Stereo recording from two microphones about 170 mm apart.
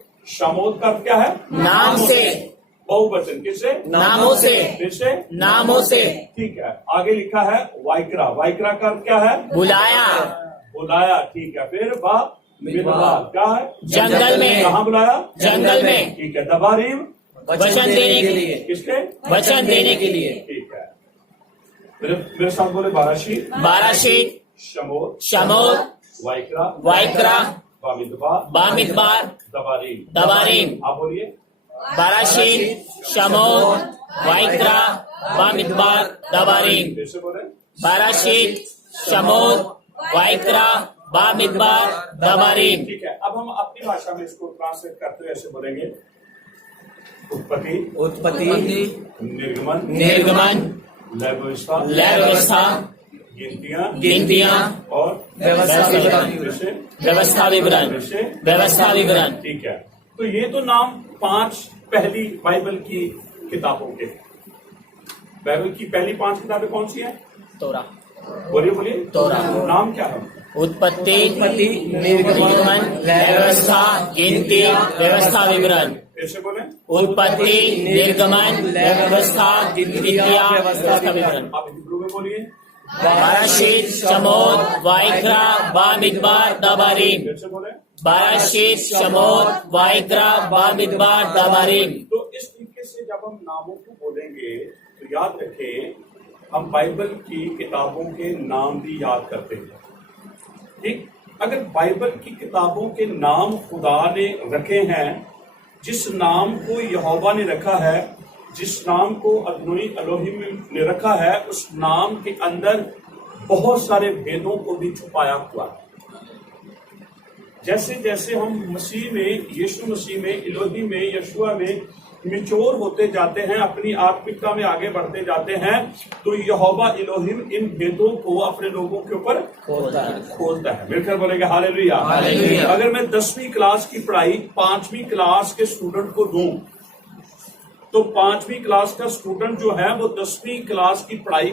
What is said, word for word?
शमोद का क्या है? नाम से। बहुवचन किससे? नामों से। फिर से? नामों से। ठीक है, आगे लिखा है वाइक्रा। वाइक्रा का क्या है? बुलाया। बुलाया, ठीक है। फिर बा विधवा क्या है? जंगल में। कहाँ बुलाया? जंगल में। ठीक है। दबारीम वचन देने के लिए। किसके? वचन देने के लिए। ठीक है, मेरे मेरे साथ बोले बाराशी। बाराशी, शमोद, शमोद, वाइक्रा, वाइक्रा, बामिदबार, बामिदबार, दबारीम, दबारीम। आप बोलिए। बाराशी, शमोद, वाइक्रा, बामिदबार, दबारीम। फिर से बोले। बाराशी, शमोद, वाइक्रा, बामिदबार, दबारीम। ठीक है, अब हम अपनी भाषा में इसको ट्रांसलेट करते हुए ऐसे बोलेंगे। उत्पत्ति, उत्पत्ति, निर्गमन, निर्गमन, लय व्यवस्था, लय व्यवस्था, गिनतियां, गिनतियां और व्यवस्था विवरण, व्यवस्था विवरण, व्यवस्था विवरण। ठीक है, तो ये तो नाम पांच पहली बाइबल की किताबों के। बाइबल की पहली पांच किताबें कौन सी हैं? तोरा। बोलिए बोलिए। तोरा। नाम क्या है? उत्पत्ति, निर्गमन, व्यवस्था, गिनती, व्यवस्था विवरण। कैसे बोले? उत्पत्ति, निर्गमन, व्यवस्था, गिनतियां, व्यवस्था विवरण। आप हिब्रू में बोलिए। बाराशीत, शमोद, वाइक्रा, बामिदबार, दबारीम। कैसे बोले? बाराशीत, शमोद, वाइक्रा, बामिदबार, दबारीम। तो इस तरीके से जब हम नामों को बोलेंगे तो याद रखें, हम बाइबल की किताबों के नाम भी याद करते हैं। ठीक, अगर बाइबल की किताबों के नाम खुदा ने रखे हैं, जिस नाम को यहोवा ने रखा है, जिस नाम को अदोनी एलोहिम ने रखा है, उस नाम के अंदर बहुत सारे भेदों को भी छुपाया हुआ है। जैसे जैसे हम मसीह में, यीशु मसीह में, एलोहिम में, यशुआ में मिचोर होते जाते हैं, अपनी आत्मिकता में आगे बढ़ते जाते हैं, तो यहोवा एलोहिम इन भेदों को अपने लोगों के ऊपर खोलता है खोलता है मिलकर बोलेंगे हालेलुया। अगर मैं दसवीं क्लास की पढ़ाई पांचवी क्लास के स्टूडेंट को दूं, तो पांचवी क्लास का स्टूडेंट जो है वो दसवीं क्लास की पढ़ाई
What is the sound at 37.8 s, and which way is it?
Speech, 30° left (ahead or behind).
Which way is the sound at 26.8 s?
35° left (ahead or behind).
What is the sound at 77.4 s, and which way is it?
Chant, 30° left (ahead or behind).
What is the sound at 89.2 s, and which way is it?
Speech, 35° left (ahead or behind).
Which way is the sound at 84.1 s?
25° left (ahead or behind).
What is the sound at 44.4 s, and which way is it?
Speech, 15° right (ahead or behind).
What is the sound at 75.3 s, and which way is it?
Speech, 30° left (ahead or behind).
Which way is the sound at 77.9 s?
30° left (ahead or behind).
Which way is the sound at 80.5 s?
55° right (ahead or behind).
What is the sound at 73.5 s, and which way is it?
Chant, 25° left (ahead or behind).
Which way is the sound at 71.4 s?
60° right (ahead or behind).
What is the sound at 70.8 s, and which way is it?
Chant, 25° left (ahead or behind).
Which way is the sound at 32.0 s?
25° left (ahead or behind).